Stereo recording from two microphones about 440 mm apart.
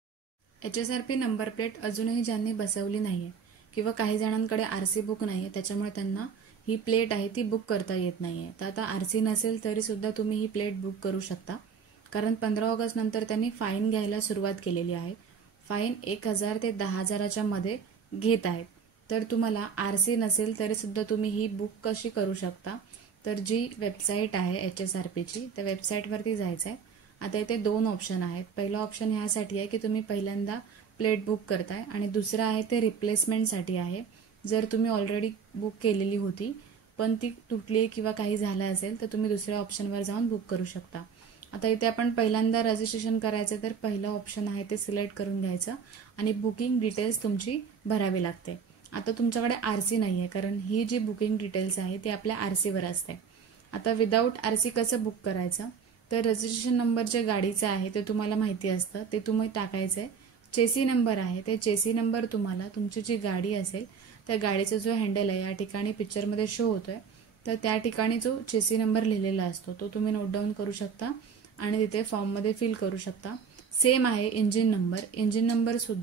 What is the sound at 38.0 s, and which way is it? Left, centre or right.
Speech, left.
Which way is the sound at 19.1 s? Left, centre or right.
Left.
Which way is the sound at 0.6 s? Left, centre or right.
Left.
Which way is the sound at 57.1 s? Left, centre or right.
Left.